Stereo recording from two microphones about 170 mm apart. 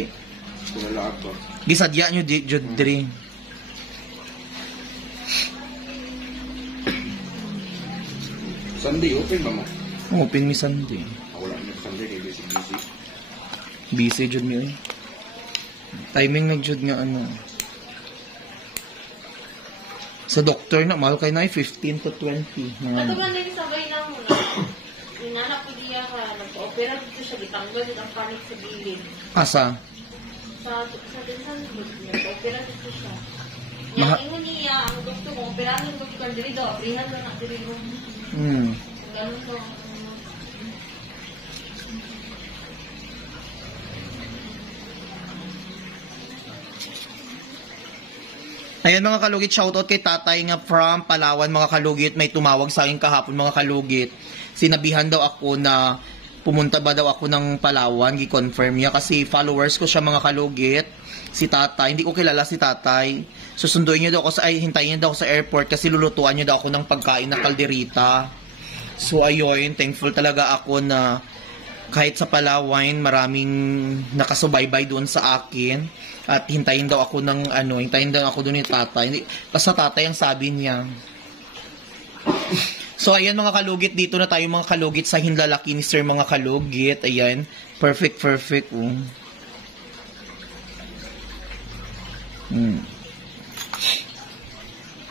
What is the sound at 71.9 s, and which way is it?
A man's voice, 70° right (ahead or behind).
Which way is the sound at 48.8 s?
85° right.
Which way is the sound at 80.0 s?
55° right (ahead or behind).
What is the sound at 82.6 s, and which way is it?
Speech, 65° right (ahead or behind).